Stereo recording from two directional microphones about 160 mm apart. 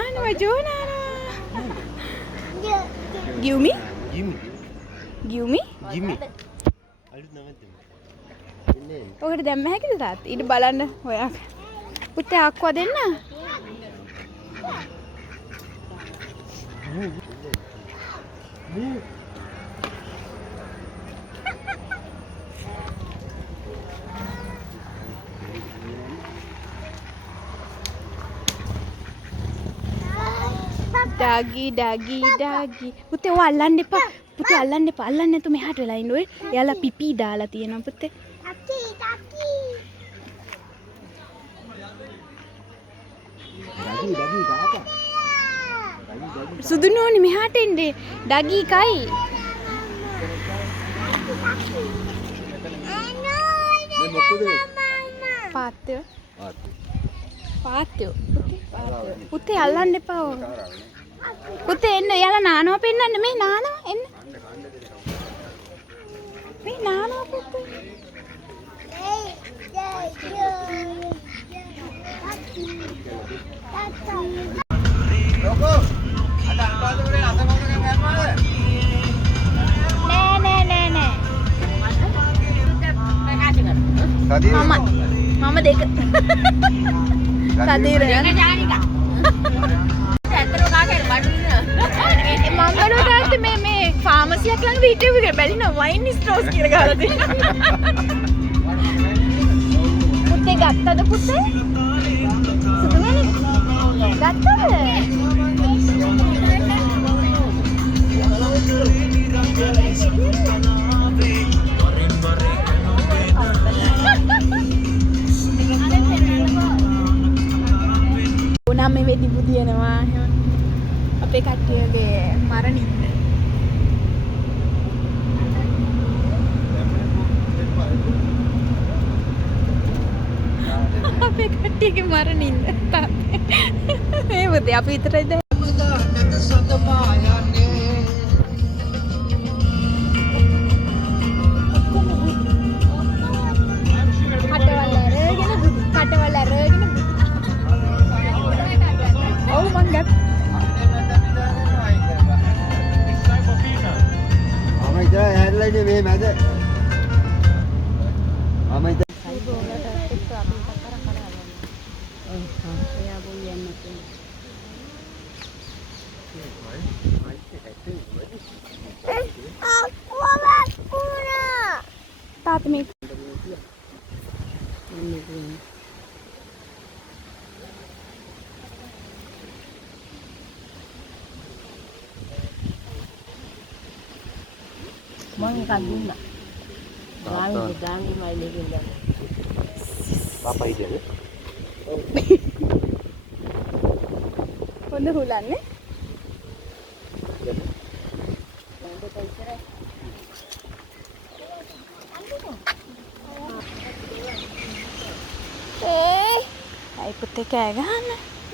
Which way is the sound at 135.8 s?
65° left (ahead or behind).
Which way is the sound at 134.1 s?
Centre (ahead or behind).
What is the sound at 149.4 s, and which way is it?
Music, 5° left (ahead or behind).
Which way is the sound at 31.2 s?
Centre (ahead or behind).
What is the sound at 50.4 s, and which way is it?
Vehicle, 15° right (ahead or behind).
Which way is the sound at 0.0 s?
10° left (ahead or behind).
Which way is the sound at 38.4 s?
15° left (ahead or behind).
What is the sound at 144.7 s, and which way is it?
Music, 25° left (ahead or behind).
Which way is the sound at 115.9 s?
70° left (ahead or behind).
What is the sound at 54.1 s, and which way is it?
A child's voice, 5° right (ahead or behind).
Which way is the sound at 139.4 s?
55° left (ahead or behind).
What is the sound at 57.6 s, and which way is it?
Speech, 35° right (ahead or behind).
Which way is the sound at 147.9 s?
45° left (ahead or behind).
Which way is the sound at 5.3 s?
10° left (ahead or behind).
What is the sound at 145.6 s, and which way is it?
Music, 40° left (ahead or behind).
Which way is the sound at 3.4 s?
10° left (ahead or behind).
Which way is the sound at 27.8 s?
40° right (ahead or behind).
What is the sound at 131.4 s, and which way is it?
Speech, 40° right (ahead or behind).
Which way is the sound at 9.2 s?
15° left (ahead or behind).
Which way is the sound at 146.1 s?
20° left (ahead or behind).